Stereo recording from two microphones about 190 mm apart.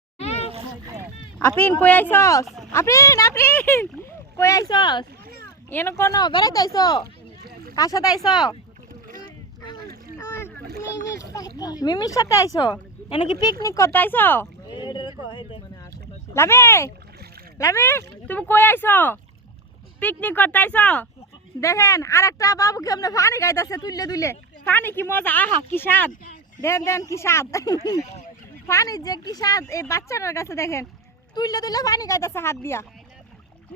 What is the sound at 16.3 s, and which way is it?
Speech, 15° left (ahead or behind).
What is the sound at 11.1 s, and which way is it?
Speech, 20° left (ahead or behind).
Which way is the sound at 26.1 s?
45° left (ahead or behind).